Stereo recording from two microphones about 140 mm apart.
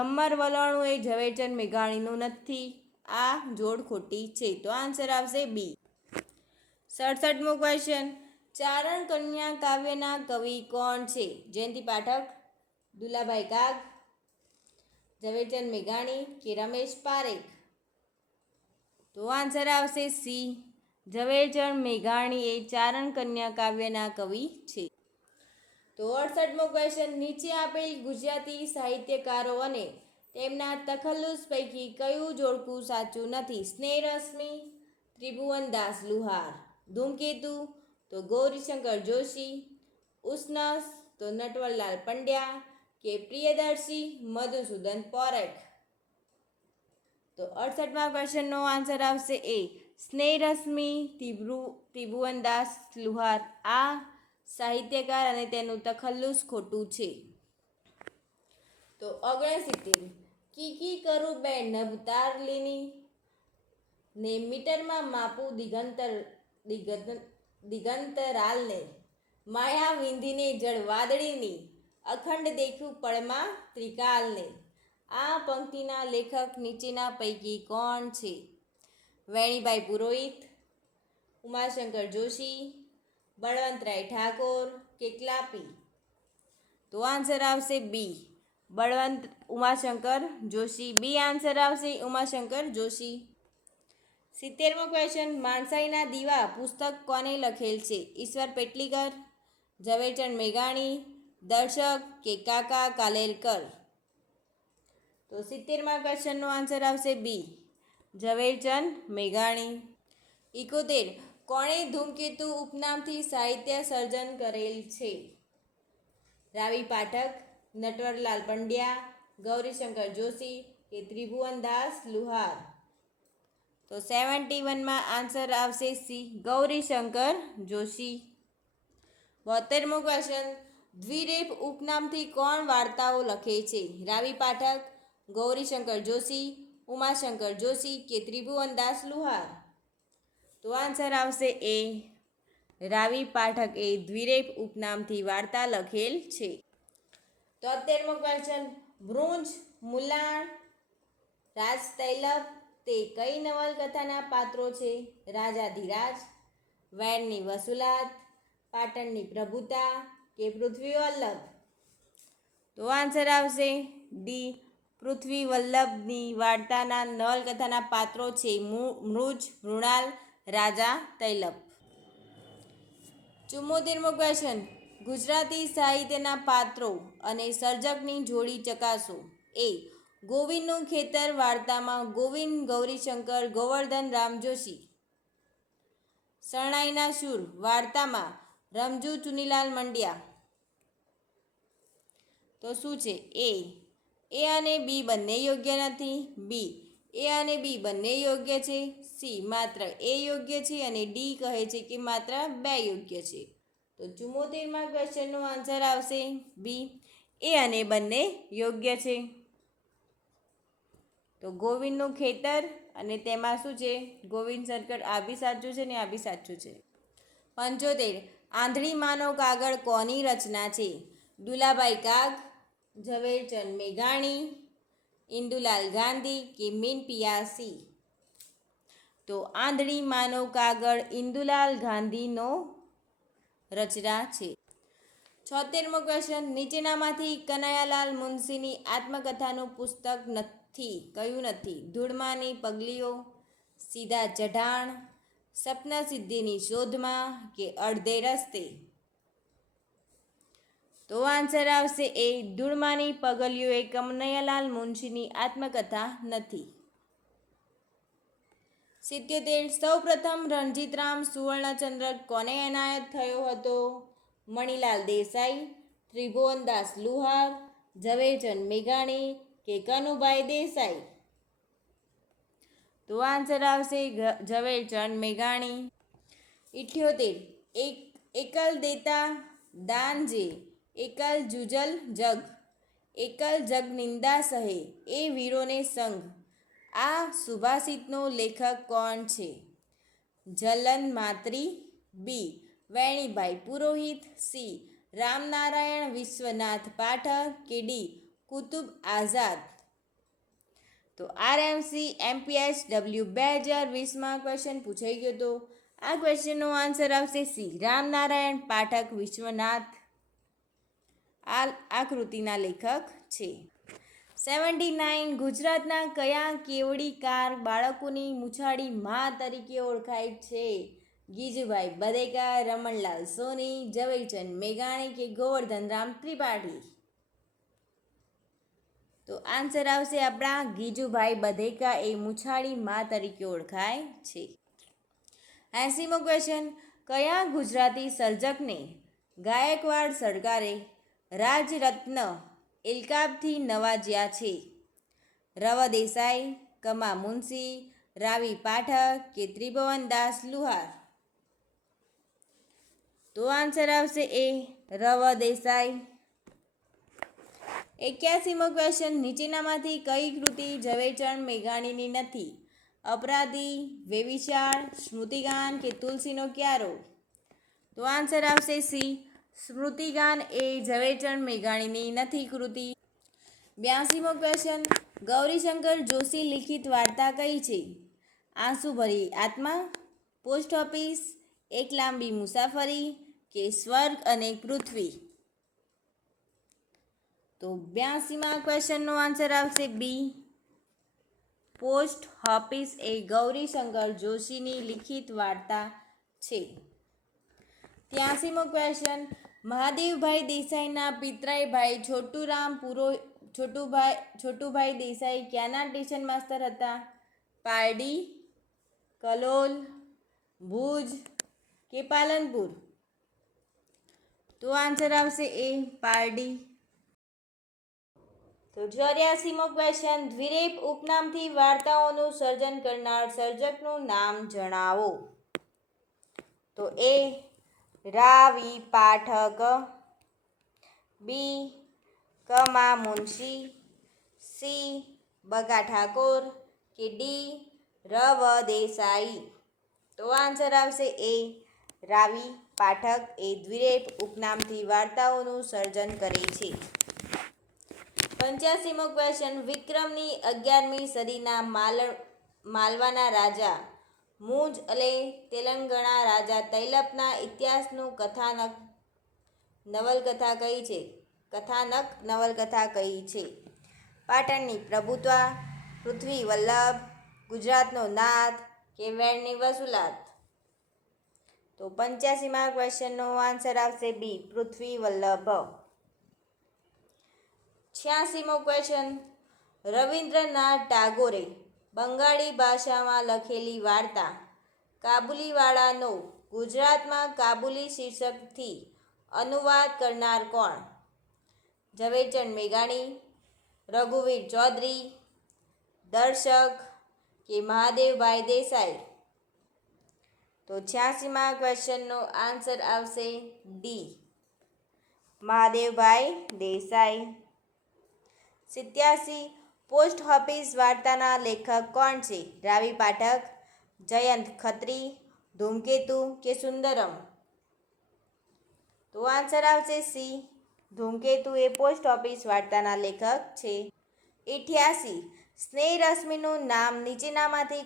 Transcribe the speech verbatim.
Number વલણું એ ઝવેરચંદ મેઘાણીનું નથી, આ જોડ ખોટી છે, તો આન્સર આવશે બી. સડસઠમો ક્વેશ્ચન, ચારણ કન્યા કાવ્યના કવિ કોણ છે? જયંતિ પાઠક, દુલાભાઈ કાગ, ઝવેરચંદ મેઘાણી કે રમેશ પારેખ? તો આન્સર આવશે સી. ઝવેરચંદ મેઘાણી એ ચારણ કન્યા કાવ્યના કવિ છે. તો અડસઠમો ક્વેશ્ચન, નીચે આપેલ ગુજરાતી સાહિત્યકારો અને તેમના તખલ્લુસ પૈકી કયું જોડકું સાચું નથી? સ્નેહરશ્મિ, ત્રિભુવનદાસ લુહાર, ધૂમકેતુ તો ગૌરીશંકર જોશી, ઉષ્ણસ તો નટવરલાલ પંડ્યા કે પ્રિયદર્શી મધુસૂદન પરેખ? તો અડસઠમા ક્વેશ્ચનનો આન્સર આવશે એ. સ્નેહરશ્મિ ત્રિભુવનદાસ લુહાર આ સાહિત્યકાર અને તેનું તખલ્લુસ ખોટું છે. તો ઓગણસિત્તેર, કીકી કરું બે નભ તારલીની ને મીટરમાં માપું દિગંતર દિગંત દિગંતરાલને માયા વિંધીને જળ વાદળીની અખંડ દેખું પળમાં ત્રિકાલને. આ પંક્તિના લેખક નીચેના પૈકી કોણ છે? વેણીભાઈ પુરોહિત, ઉમાશંકર જોશી, બળવંતરાય ઠાકોર કે ક્લાપી? તો આન્સર આવશે બી. બળવંત ઉમાશંકર જોશી. બી આન્સર આવશે ઉમાશંકર જોશી. સિત્તેરમો ક્વેશ્ચન, માણસાઈના દીવા પુસ્તક કોને લખેલ છે? ઈશ્વર પેટલીકર, ઝવેરચંદ મેઘાણી, દર્શક કે કાકા કાલેલકર? તો સિત્તેરમા ક્વેશ્ચનનો આન્સર આવશે બી. ઝવેરચંદ મેઘાણી. ઇકોતેર, કોણે ધૂમકેતુ ઉપનામથી સાહિત્ય સર્જન કરેલ છે? રાવી પાઠક, નટવરલાલ પંડ્યા, ગૌરીશંકર જોશી કે ત્રિભુવનદાસ લુહાર? તો સેવન્ટી વનમાં આન્સર આવશે સી. ગૌરીશંકર જોશી. બોતેરમો ક્વેશ્ચન, દ્વિરેફ ઉપનામથી કોણ વાર્તાઓ લખે છે? રાવી પાઠક, ગૌરીશંકર જોશી, ઉમાશંકર જોશી કે ત્રિભુવનદાસ લુહાર? તો આન્સર આવશે એ. રાવી પાઠક એ દ્વિરેફ ઉપનામથી વાર્તા લખેલ છે. તોતેરમો ક્વેશ્ચન, ભૃંજ, મુલાણ, રાજતૈલપ તે કઈ નવલકથાના પાત્રો છે? રાજાધિરાજ, વેરની વસુલાત, પાટણની પ્રભુતા કે પૃથ્વી વલ્લભ? તો આન્સર આવશે ડી. પૃથ્વી વલ્લભની વાર્તાના નવલકથાના પાત્રો છે મૃજ, મૃણાલ, રાજા તૈલપ. ચુમ્મોતેરમો ક્વેશ્ચન, ગુજરાતી સાહિત્યના પાત્રો અને સર્જકની જોડી ચકાસો. એ. ગોવિંદનું ખેતર વાર્તામાં ગોવિંદ ગૌરીશંકર ગોવર્ધન રામ જોશી. શરણાઈના શૂર વાર્તામાં રમજુ ચુનીલાલ મંડિયા. તો શું છે? એ. એ અને બી બંને યોગ્ય નથી. બી. એ અને બી બંને યોગ્ય છે. સી. માત્ર એ યોગ્ય છે અને ડી કહે છે કે માત્ર બે યોગ્ય છે. તો ચુમ્મોતેરમાં ક્વેશ્ચનનો આન્સર આવશે બી. એ અને બંને યોગ્ય છે. તો ગોવિંદનું ખેતર અને તેમાં શું છે? ગોવિંદ શંકર. આ બી સાચું છે ને આ બી સાચું છે. પંચોતેર, આંધળી માનો કાગળ કોની રચના છે? દુલાભાઈ કાગ, ઝવેરચંદ મેઘાણી, ઇન્દુલાલ ગાંધી કે મીન પિયાસી? તો આંધળી માનો કાગળ ઇન્દુલાલ ગાંધીનો રચના છે. છોતેરમો ક્વેશ્ચન, નીચેનામાંથી કનૈયાલાલ મુનશીની આત્મકથાનું પુસ્તક નથી. કયું નથી? ધૂળમાની પગલીઓ, સીધા ચઢાણ, સપના સિદ્ધિની શોધમાં કે અડધે રસ્તે? તો આન્સર આવશે એ. ધૂળમાની પગલીઓ એ કનૈયાલાલ મુનશીની આત્મકથા નથી. સિત્યોતેર, સૌ પ્રથમ રણજીતરામ સુવર્ણચંદ્રક કોને એનાયત થયો હતો? મણિલાલ દેસાઈ, ત્રિભુવનદાસ લુહાર, ઝવેરચંદ મેઘાણી કે કનુભાઈ દેસાઈ? તો આન્સર આવશે ઝવેરચંદ મેઘાણી. ઇઠ્યોતેર. એક એકલ દેતા દાન જે એકલ જુજલ જગ એકલ જગ નિંદા સહે એ વીરોને સંગ. આ સુભાષિતનો લેખક કોણ છે? જલન માત્રી, બી વેણીભાઈ પુરોહિત, સી રામનારાયણ વિશ્વનાથ પાઠક કે ડી કુતુબ આઝાદ. તો આરએમસી એમપીએસડબલ્યુ બે હજાર વીસમાં ક્વેશ્ચન પૂછાઈ ગયો હતો. આ ક્વેશ્ચનનો આન્સર આવશે સી રામનારાયણ પાઠક વિશ્વનાથ આ આ કૃતિના લેખક છે. Seventy nine. ગુજરાતના કયા કેવડીકાર બાળકોની મૂછાળી મા તરીકે ઓળખાય છે? ગીજુભાઈ બધેકા, રમણલાલ સોની, ઝવેરચંદ મેઘાણી કે ગોવર્ધનરામ ત્રિપાઠી. તો આન્સર આવશે આપણા ગીજુભાઈ બધેકા એ મૂછાળી મા તરીકે ઓળખાય છે. એંસીમો ક્વેશ્ચન. કયા ગુજરાતી સર્જકને ગાયકવાડ સરકારે રાજરત્ન ઇલકાબથી નવાજ્યા છે? રવ દેસાઈ, કમા મુનશી, રાવી પાઠક કે ત્રિભુવનદાસ લુહાર. તો આન્સર આવશે એ રવ દેસાઈ. એક્યાસીમો ક્વેશ્ચન. નીચેનામાંથી કઈ કૃતિ ઝવેરચંદ મેઘાણીની નથી? અપરાધી, વેવિશાળ, સ્મૃતિગાન કે તુલસીનો ક્યારો. તો આન્સર આવશે સી સ્મૃતિગાન એ ઝવેરચંદ મેઘાણીની નથી કૃતિ. બ્યાસીમો ક્વેશ્ચન. ગૌરીશંકર જોશી લિખિત વાર્તા કઈ છે? આંસુ ભરી આત્મા, પોસ્ટ ઓફિસ, એક લાંબી મુસાફરી કે સ્વર્ગ અને પૃથ્વી. તો બ્યાસીમાં ક્વેશ્ચનનો આન્સર આવશે બી પોસ્ટ ઓફિસ એ ગૌરીશંકર જોશીની લિખિત વાર્તા છે. ત્યાસીમો ક્વેશ્ચન. મહાદેવભાઈ દેસાઈના પિતરાઈ ભાઈ છોટુરામ પુરો છોટુભાઈ છોટુભાઈ દેસાઈ ક્યાંના ટ્યુશન માસ્તર હતા? પારડી, કલોલ, ભુજ કે પાલનપુર. તો આન્સર આવશે એ પારડી. તો ચોર્યાસીમો ક્વેશ્ચન. દ્વિરેફ ઉપનામથી વાર્તાઓનું સર્જન કરનાર સર્જકનું નામ જણાવો. તો એ રાવી પાઠક, બી કમા મુનશી, સી બગા ઠાકોર કે ડી રવ દેસાઈ. તો આન્સર આવશે એ રાવી પાઠક એ દ્વિરેફ ઉપનામથી વાર્તાઓનું સર્જન કરે છે. પંચ્યાસીમો ક્વેશ્ચન. વિક્રમની અગિયારમી સદીના માલ માલવાના રાજા મુંજ અને તેલંગણા રાજા તૈલપના ઇતિહાસનું કથાનક નવલકથા કઈ છે? કથાનક નવલકથા કઈ છે? પાટણની પ્રભુત્વા, પૃથ્વી વલ્લભ, ગુજરાતનો નાથ કે વેણની વસુલાત. તો પંચ્યાસીમાં ક્વેશ્ચનનો આન્સર આવશે બી પૃથ્વી વલ્લભ. છ્યાસીમો ક્વેશ્ચન. રવિન્દ્રનાથ ટાગોરે બંગાળી ભાષામાં લખેલી વાર્તા કાબુલીવાળાનો ગુજરાતમાં કાબુલી શીર્ષકથી અનુવાદ કરનાર કોણ? ઝવેરચંદ મેઘાણી, રઘુવીર ચૌધરી, દર્શક કે મહાદેવભાઈ દેસાઈ. તો છ્યાસીમાં ક્વેશ્ચનનો આન્સર આવશે D Mahadevbhai Desai. સિત્યાસી. Post office વાર્તાના લેખક કોણ છે? રાવી પાઠક, જયંત ખત્રી, ધૂમકેતુ કે સુંદરમ. તો આન્સર આવશે સી ધૂમકેતુ એ પોસ્ટ ઓફિસ વાર્તાના લેખક છે. અઠ્યાસી. સ્નેહ રશ્મિનું નામ નીચેનામાંથી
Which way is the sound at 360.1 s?
20° left (ahead or behind).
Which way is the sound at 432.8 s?
25° left (ahead or behind).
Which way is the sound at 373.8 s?
20° left (ahead or behind).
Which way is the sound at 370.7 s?
15° right (ahead or behind).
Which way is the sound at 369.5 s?
25° right (ahead or behind).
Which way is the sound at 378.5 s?
20° left (ahead or behind).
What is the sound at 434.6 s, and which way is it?
A woman's voice, 25° left (ahead or behind).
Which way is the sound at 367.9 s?
5° left (ahead or behind).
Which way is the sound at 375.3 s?
20° left (ahead or behind).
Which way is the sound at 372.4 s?
10° left (ahead or behind).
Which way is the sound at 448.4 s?
40° left (ahead or behind).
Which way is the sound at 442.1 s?
20° left (ahead or behind).